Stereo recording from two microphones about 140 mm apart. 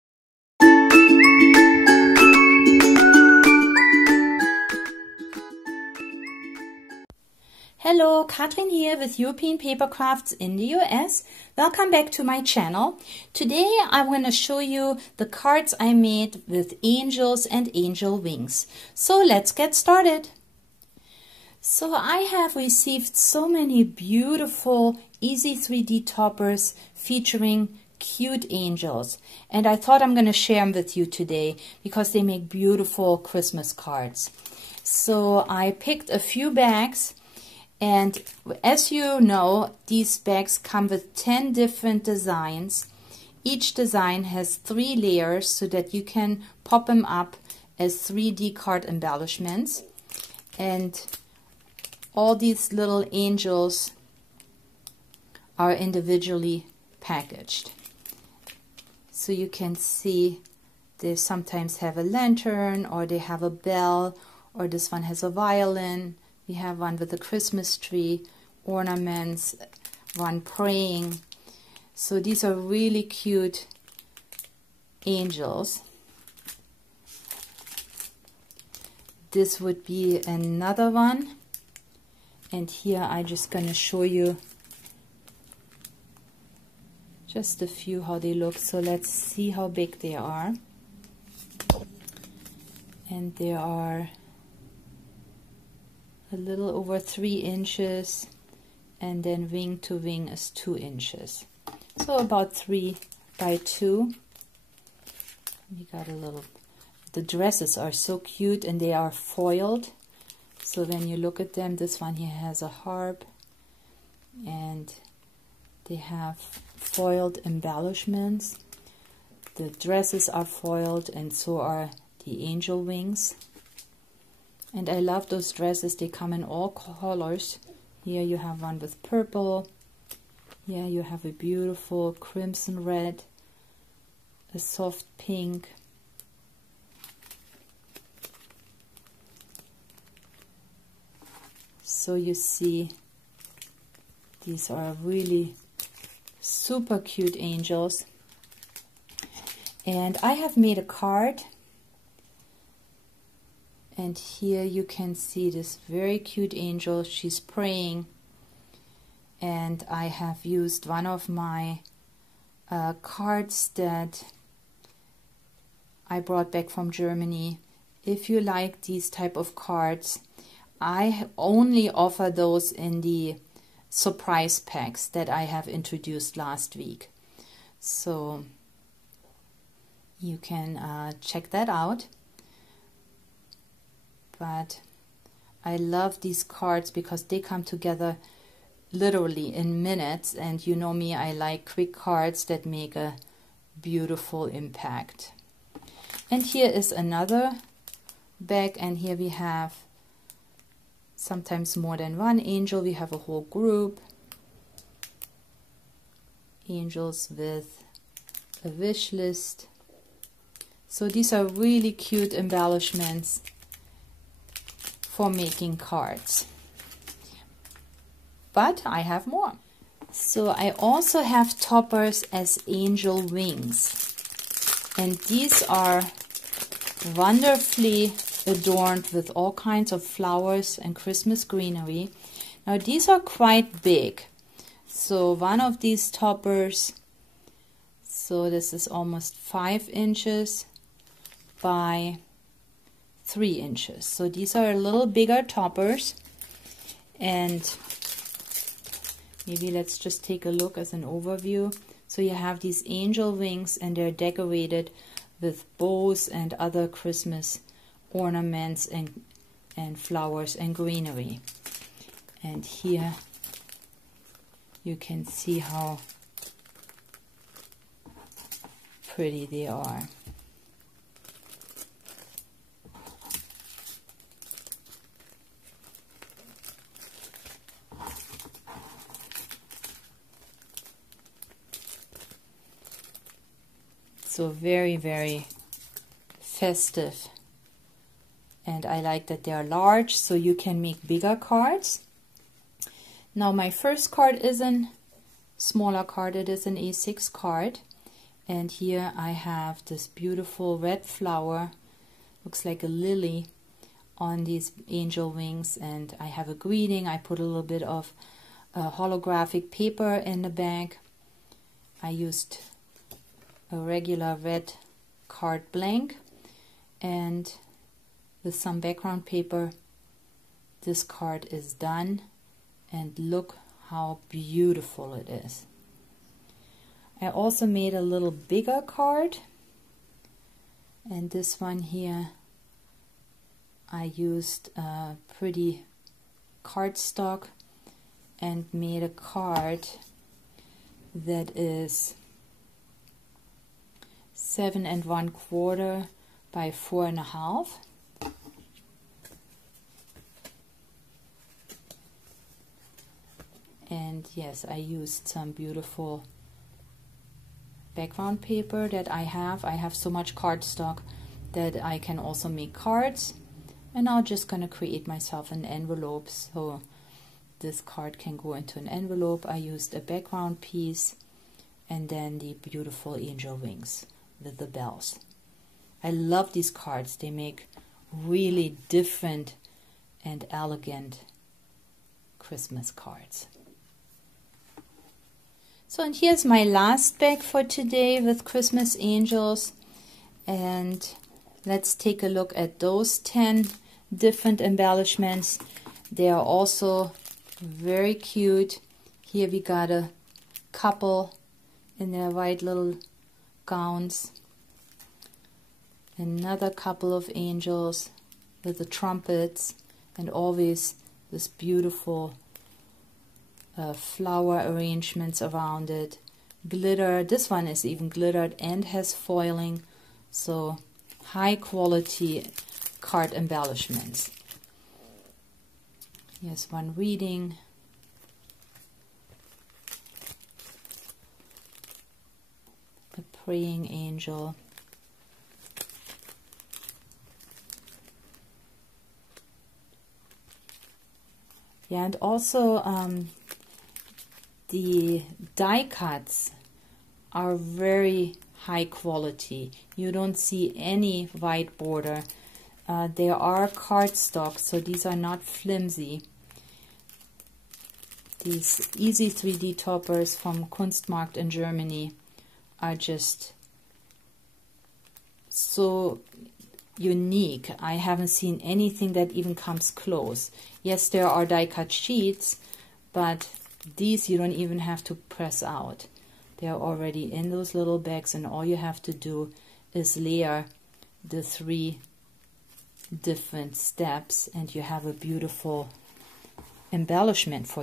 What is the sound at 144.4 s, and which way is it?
Speech, 15° left (ahead or behind).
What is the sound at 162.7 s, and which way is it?
Speech, centre (ahead or behind).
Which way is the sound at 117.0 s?
20° left (ahead or behind).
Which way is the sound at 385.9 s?
Centre (ahead or behind).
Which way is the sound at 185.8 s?
Centre (ahead or behind).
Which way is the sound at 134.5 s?
15° left (ahead or behind).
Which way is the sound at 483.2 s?
10° left (ahead or behind).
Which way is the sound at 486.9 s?
10° left (ahead or behind).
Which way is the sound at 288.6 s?
5° left (ahead or behind).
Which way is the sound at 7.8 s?
10° left (ahead or behind).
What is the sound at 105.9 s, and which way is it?
Speech, 10° left (ahead or behind).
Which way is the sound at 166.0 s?
Centre (ahead or behind).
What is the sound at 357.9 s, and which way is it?
Speech, 5° left (ahead or behind).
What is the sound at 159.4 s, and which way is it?
Speech, centre (ahead or behind).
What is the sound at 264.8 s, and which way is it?
Speech, 5° left (ahead or behind).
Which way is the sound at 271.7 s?
20° right (ahead or behind).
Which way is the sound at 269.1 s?
5° right (ahead or behind).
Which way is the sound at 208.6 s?
Centre (ahead or behind).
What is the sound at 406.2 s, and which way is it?
Speech, centre (ahead or behind).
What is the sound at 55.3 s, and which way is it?
Speech, 5° left (ahead or behind).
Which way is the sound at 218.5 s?
5° left (ahead or behind).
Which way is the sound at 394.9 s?
10° left (ahead or behind).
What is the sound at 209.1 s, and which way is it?
Speech, centre (ahead or behind).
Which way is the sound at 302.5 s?
5° left (ahead or behind).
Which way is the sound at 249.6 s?
15° left (ahead or behind).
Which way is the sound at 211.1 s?
Centre (ahead or behind).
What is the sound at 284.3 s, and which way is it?
Speech, 5° left (ahead or behind).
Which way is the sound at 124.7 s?
10° left (ahead or behind).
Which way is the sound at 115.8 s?
10° left (ahead or behind).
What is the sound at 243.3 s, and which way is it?
A woman's voice, 5° left (ahead or behind).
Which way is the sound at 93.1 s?
10° left (ahead or behind).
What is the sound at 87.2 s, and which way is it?
Speech, 10° left (ahead or behind).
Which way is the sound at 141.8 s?
20° left (ahead or behind).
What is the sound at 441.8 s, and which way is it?
Speech, 20° left (ahead or behind).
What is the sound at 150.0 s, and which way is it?
Speech, 25° left (ahead or behind).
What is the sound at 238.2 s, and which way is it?
A woman's voice, centre (ahead or behind).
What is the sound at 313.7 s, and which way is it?
Speech, 10° left (ahead or behind).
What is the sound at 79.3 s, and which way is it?
Speech, centre (ahead or behind).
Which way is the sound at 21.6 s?
Centre (ahead or behind).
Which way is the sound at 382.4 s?
5° left (ahead or behind).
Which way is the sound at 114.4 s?
10° left (ahead or behind).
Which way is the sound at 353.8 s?
10° left (ahead or behind).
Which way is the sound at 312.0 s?
5° left (ahead or behind).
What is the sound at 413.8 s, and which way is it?
Speech, centre (ahead or behind).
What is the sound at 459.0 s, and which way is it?
Speech, 15° left (ahead or behind).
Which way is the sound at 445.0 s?
15° left (ahead or behind).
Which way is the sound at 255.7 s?
10° left (ahead or behind).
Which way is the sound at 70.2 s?
15° left (ahead or behind).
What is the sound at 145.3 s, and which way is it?
Crumpling, 20° left (ahead or behind).